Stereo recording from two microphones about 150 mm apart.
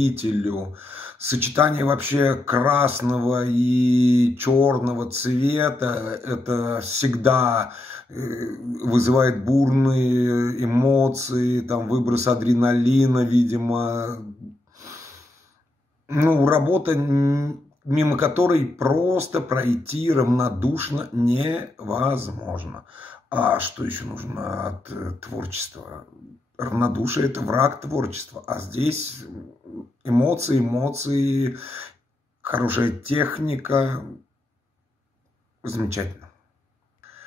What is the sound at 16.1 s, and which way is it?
Speech, 15° right (ahead or behind).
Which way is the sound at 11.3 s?
45° right (ahead or behind).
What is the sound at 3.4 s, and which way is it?
Mantra, 40° right (ahead or behind).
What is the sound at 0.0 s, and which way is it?
Mantra, 40° right (ahead or behind).